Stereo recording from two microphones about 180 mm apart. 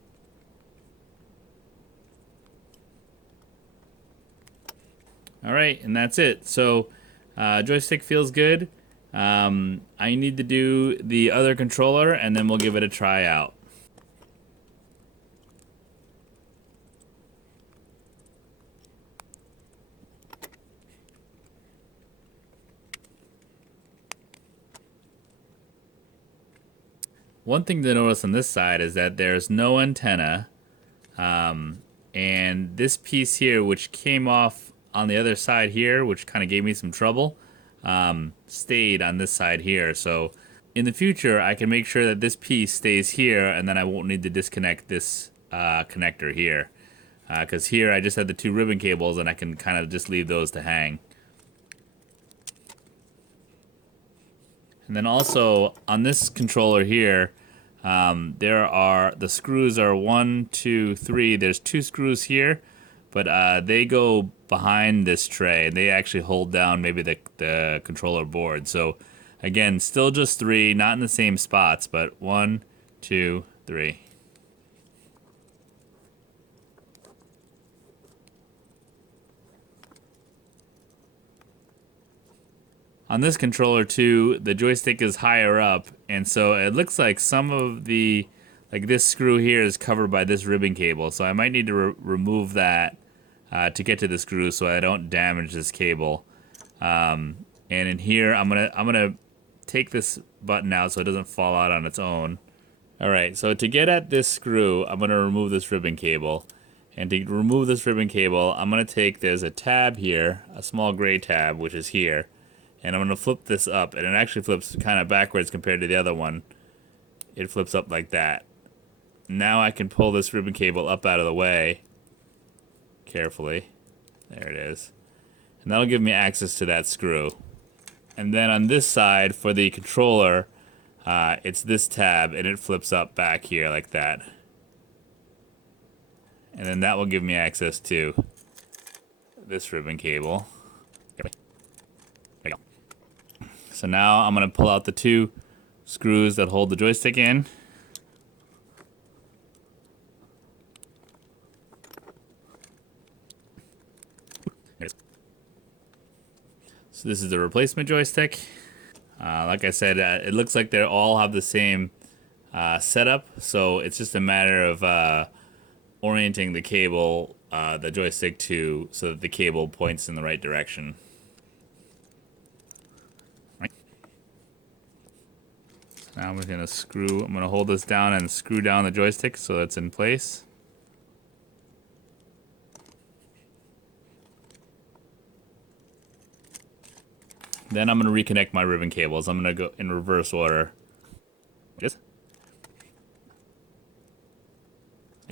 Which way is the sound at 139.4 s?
45° right (ahead or behind).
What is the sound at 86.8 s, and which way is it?
Speech, 60° right (ahead or behind).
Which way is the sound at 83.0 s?
55° right (ahead or behind).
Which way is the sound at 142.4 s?
45° right (ahead or behind).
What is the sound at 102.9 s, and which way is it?
Speech, 40° right (ahead or behind).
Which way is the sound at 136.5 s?
40° right (ahead or behind).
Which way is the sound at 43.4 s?
60° right (ahead or behind).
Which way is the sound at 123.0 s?
45° right (ahead or behind).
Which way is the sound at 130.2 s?
40° right (ahead or behind).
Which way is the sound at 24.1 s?
Centre (ahead or behind).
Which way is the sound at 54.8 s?
60° right (ahead or behind).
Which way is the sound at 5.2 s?
60° right (ahead or behind).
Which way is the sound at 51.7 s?
5° right (ahead or behind).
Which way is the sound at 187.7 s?
45° right (ahead or behind).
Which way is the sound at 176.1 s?
55° right (ahead or behind).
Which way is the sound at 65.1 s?
55° right (ahead or behind).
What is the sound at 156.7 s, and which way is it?
Speech, 45° right (ahead or behind).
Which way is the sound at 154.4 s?
55° right (ahead or behind).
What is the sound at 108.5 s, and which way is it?
Speech, 40° right (ahead or behind).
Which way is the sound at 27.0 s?
60° right (ahead or behind).